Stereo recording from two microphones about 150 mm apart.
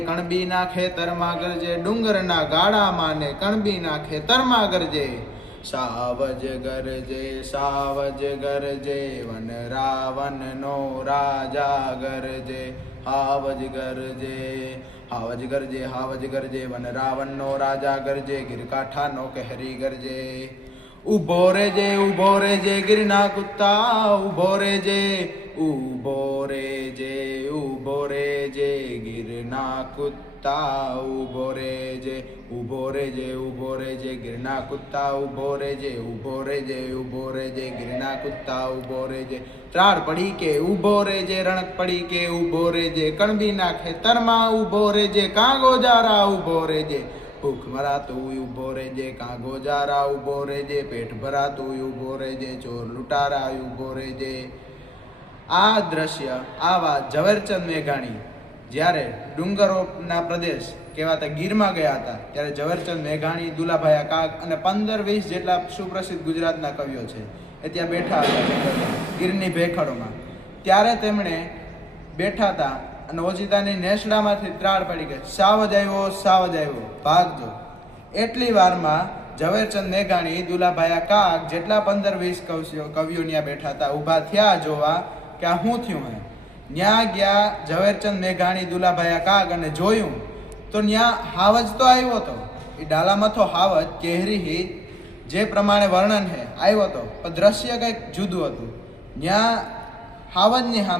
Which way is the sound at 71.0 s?
10° left (ahead or behind).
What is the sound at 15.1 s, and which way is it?
Speech, 10° left (ahead or behind).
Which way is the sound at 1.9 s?
5° left (ahead or behind).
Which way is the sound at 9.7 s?
40° left (ahead or behind).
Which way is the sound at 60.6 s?
10° left (ahead or behind).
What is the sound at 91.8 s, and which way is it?
Speech, 10° left (ahead or behind).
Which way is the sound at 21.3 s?
10° left (ahead or behind).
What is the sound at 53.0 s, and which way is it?
A man's voice, 10° left (ahead or behind).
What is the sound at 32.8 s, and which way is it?
Mantra, 10° left (ahead or behind).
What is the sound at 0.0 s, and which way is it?
Speech, 10° left (ahead or behind).